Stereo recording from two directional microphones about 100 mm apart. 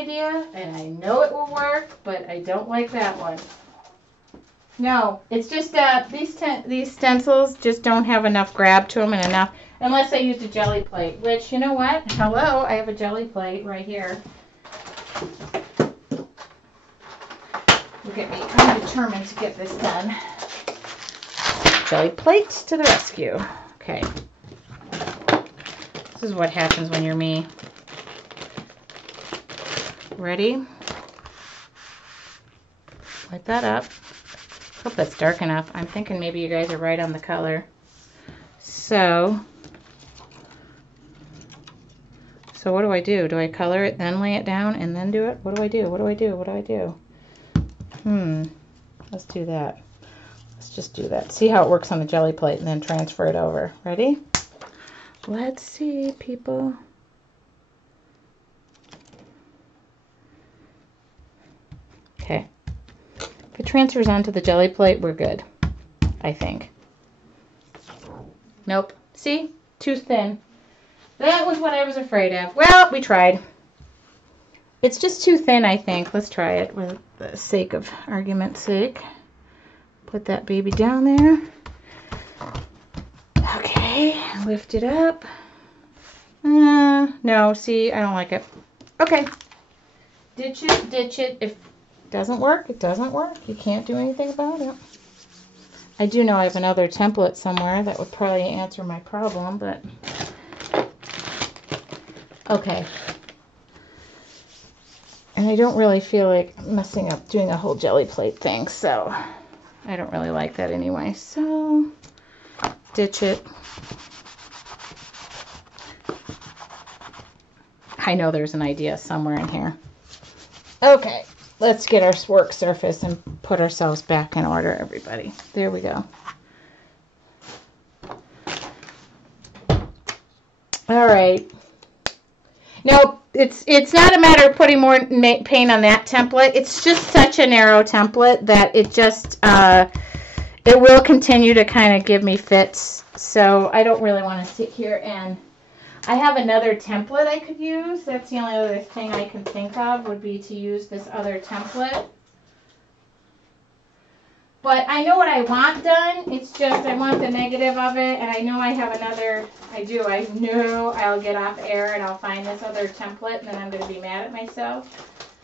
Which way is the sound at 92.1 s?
30° left (ahead or behind).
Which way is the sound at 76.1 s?
10° right (ahead or behind).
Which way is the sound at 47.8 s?
20° left (ahead or behind).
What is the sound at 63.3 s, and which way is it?
Speech, 25° right (ahead or behind).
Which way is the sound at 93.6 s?
40° left (ahead or behind).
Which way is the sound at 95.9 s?
45° left (ahead or behind).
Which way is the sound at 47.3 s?
35° left (ahead or behind).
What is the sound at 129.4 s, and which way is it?
Door, 15° right (ahead or behind).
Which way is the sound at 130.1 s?
30° right (ahead or behind).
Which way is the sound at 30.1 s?
5° right (ahead or behind).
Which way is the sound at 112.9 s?
30° left (ahead or behind).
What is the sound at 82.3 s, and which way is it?
Horse, centre (ahead or behind).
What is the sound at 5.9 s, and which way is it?
A woman's voice, centre (ahead or behind).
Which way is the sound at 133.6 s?
5° left (ahead or behind).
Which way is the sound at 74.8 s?
40° left (ahead or behind).